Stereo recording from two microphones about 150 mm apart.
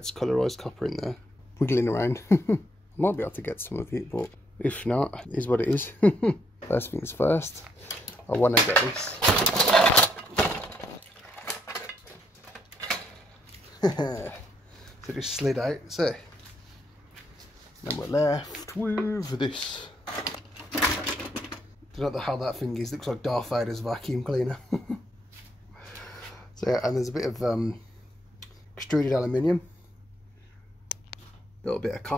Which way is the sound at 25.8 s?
5° left (ahead or behind).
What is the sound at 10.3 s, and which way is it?
Breaking, 5° left (ahead or behind).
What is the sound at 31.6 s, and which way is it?
Speech, 5° left (ahead or behind).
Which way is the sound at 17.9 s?
20° left (ahead or behind).